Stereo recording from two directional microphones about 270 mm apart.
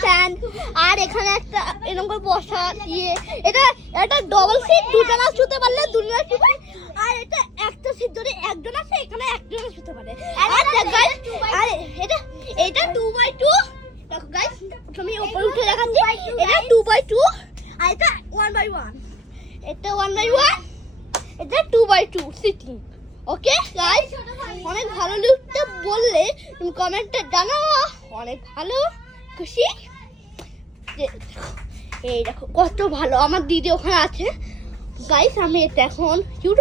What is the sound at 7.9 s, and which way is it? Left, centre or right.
Speech, centre.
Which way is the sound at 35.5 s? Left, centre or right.
Centre.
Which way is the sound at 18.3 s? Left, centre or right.
Left.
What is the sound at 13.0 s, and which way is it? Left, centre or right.
A woman's voice, left.